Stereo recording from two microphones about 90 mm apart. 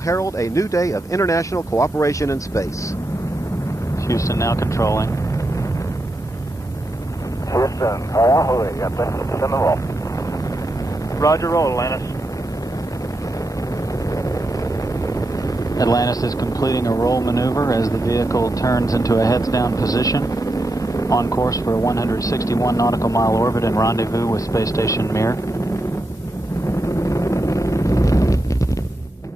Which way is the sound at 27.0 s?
35° left (ahead or behind).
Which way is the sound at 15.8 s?
40° left (ahead or behind).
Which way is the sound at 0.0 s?
35° left (ahead or behind).